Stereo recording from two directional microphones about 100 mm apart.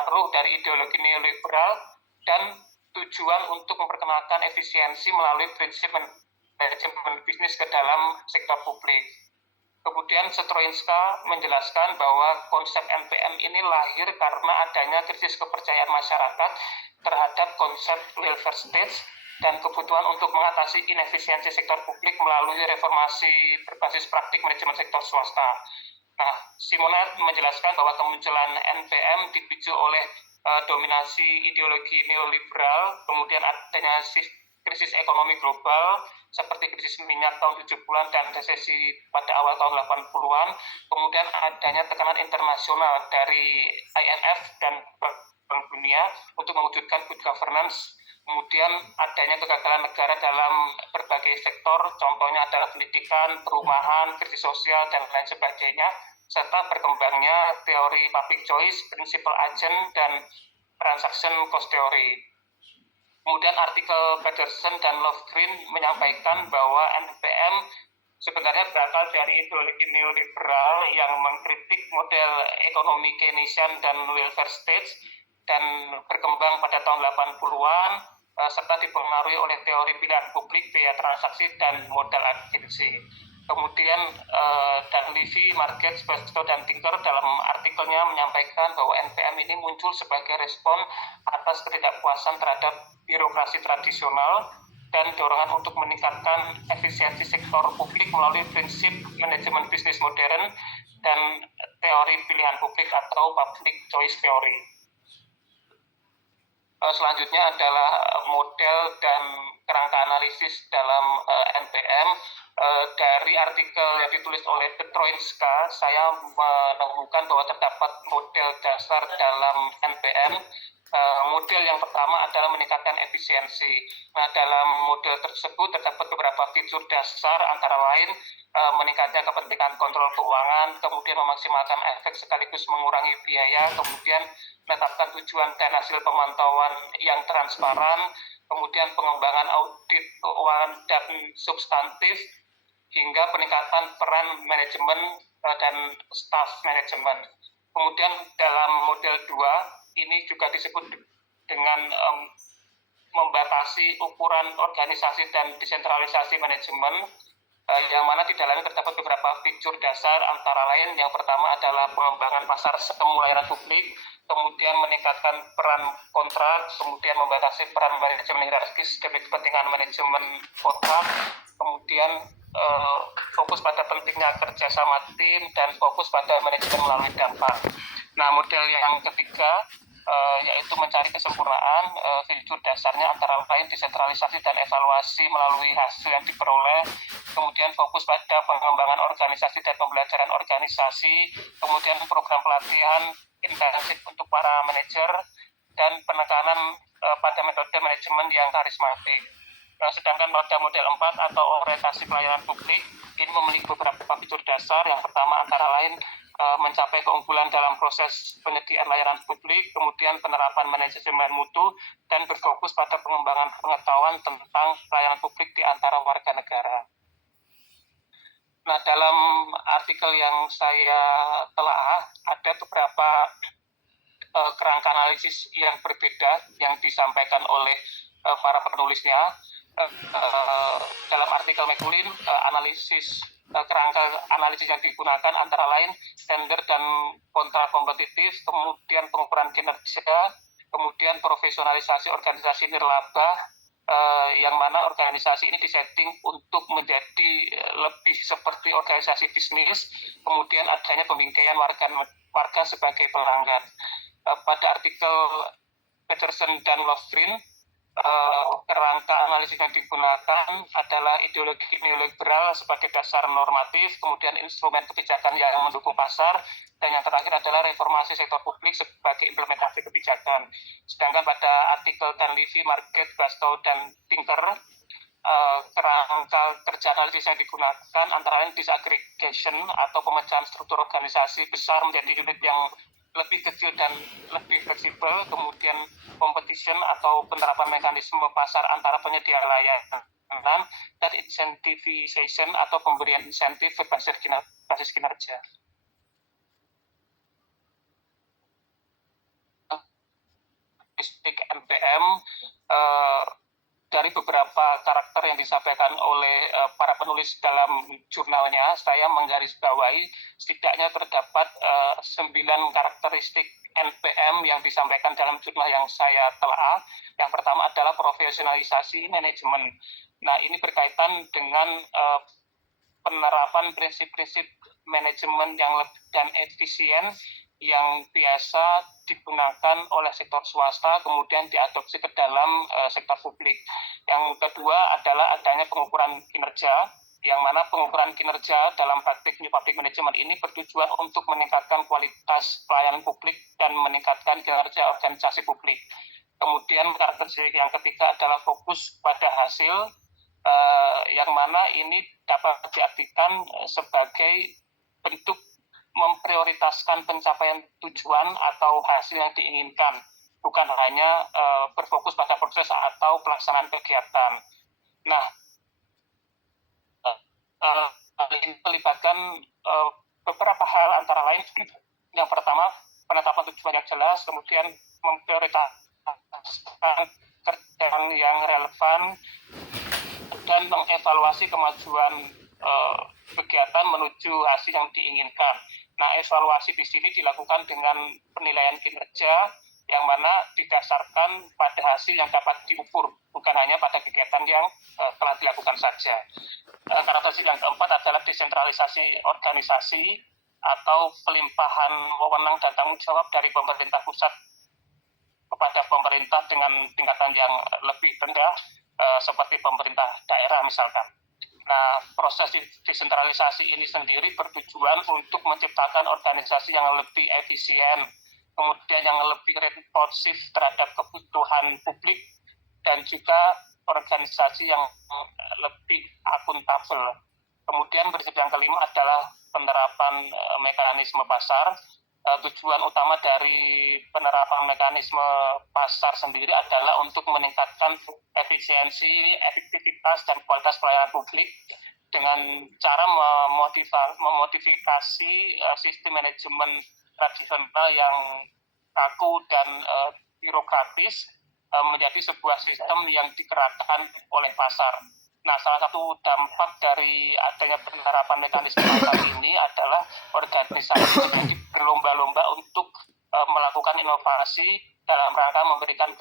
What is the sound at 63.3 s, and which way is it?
A man's voice, 50° left (ahead or behind).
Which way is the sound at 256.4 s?
45° left (ahead or behind).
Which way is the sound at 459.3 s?
50° left (ahead or behind).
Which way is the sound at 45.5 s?
35° left (ahead or behind).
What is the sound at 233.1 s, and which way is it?
Speech, 45° left (ahead or behind).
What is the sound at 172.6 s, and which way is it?
Speech, 45° left (ahead or behind).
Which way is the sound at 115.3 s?
40° left (ahead or behind).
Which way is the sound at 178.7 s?
30° left (ahead or behind).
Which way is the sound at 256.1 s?
50° left (ahead or behind).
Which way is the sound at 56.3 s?
50° left (ahead or behind).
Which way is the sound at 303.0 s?
45° left (ahead or behind).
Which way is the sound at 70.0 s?
40° left (ahead or behind).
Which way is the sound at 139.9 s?
50° left (ahead or behind).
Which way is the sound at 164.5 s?
45° left (ahead or behind).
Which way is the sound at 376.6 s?
45° left (ahead or behind).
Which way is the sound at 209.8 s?
45° left (ahead or behind).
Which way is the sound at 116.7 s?
50° left (ahead or behind).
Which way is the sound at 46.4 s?
50° left (ahead or behind).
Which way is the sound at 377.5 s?
45° left (ahead or behind).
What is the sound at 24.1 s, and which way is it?
Speech, 45° left (ahead or behind).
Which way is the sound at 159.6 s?
55° left (ahead or behind).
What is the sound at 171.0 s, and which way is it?
Speech, centre (ahead or behind).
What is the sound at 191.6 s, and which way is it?
Speech, 35° left (ahead or behind).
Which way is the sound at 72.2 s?
50° left (ahead or behind).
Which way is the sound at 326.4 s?
50° left (ahead or behind).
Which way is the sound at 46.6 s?
55° left (ahead or behind).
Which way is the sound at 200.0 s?
45° left (ahead or behind).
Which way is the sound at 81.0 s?
50° left (ahead or behind).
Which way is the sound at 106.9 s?
55° left (ahead or behind).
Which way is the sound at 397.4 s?
50° left (ahead or behind).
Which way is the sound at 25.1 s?
40° left (ahead or behind).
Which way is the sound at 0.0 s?
50° left (ahead or behind).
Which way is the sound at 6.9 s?
40° left (ahead or behind).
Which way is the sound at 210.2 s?
45° left (ahead or behind).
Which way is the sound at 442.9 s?
50° left (ahead or behind).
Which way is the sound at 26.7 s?
50° left (ahead or behind).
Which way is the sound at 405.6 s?
50° left (ahead or behind).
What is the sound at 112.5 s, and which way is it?
Speech, 50° left (ahead or behind).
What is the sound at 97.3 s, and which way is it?
Speech, 40° left (ahead or behind).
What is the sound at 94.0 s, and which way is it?
A man's voice, 45° left (ahead or behind).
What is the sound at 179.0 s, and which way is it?
Speech, 55° left (ahead or behind).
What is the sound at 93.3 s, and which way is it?
A man's voice, 55° left (ahead or behind).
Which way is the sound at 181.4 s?
40° left (ahead or behind).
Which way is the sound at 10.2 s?
55° left (ahead or behind).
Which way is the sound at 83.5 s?
55° left (ahead or behind).